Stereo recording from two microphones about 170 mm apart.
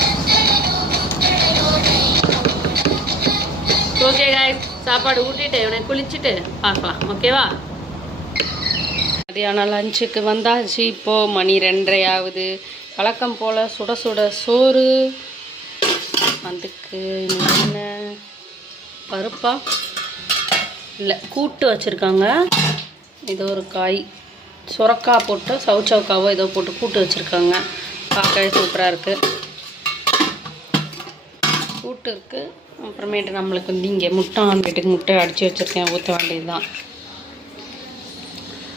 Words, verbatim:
Okay guys, சாப்பாடு ஊட்டிட்டு உனக்கு குளிச்சுட்டு பார்க்கலாம், ஓகேவா? மதியானம் லஞ்சுக்கு வந்தாச்சு. இப்போது மணி ரெண்டரை ஆகுது. வழக்கம் போல் சுட சுட சோறு. அதுக்கு என்ன பருப்பா இல்லை கூட்டு வச்சுருக்காங்க. ஏதோ ஒரு காய் சுரக்காய் போட்டு சவுச்சவுக்காவோ ஏதோ போட்டு கூட்டு வச்சுருக்காங்க. பார்க்கவே சூப்பராக இருக்குது. கூட்டு இருக்குது. அப்புறமேட்டு நம்மளுக்கு வந்து இங்கே முட்டை ஆம்லேட்டுக்கு முட்டை அடித்து வச்சுருக்கேன், ஊற்ற வேண்டியது தான்.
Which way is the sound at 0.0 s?
65° right (ahead or behind).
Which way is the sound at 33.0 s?
Centre (ahead or behind).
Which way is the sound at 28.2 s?
Centre (ahead or behind).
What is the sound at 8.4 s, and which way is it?
Cricket, 70° right (ahead or behind).